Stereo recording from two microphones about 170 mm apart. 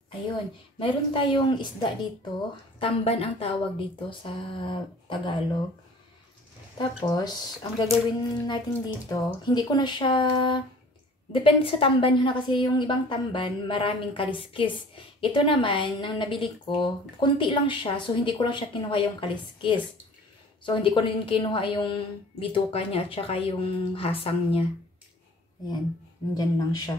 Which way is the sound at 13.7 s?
30° left (ahead or behind).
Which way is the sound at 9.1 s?
25° left (ahead or behind).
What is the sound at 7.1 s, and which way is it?
A woman's voice, 20° left (ahead or behind).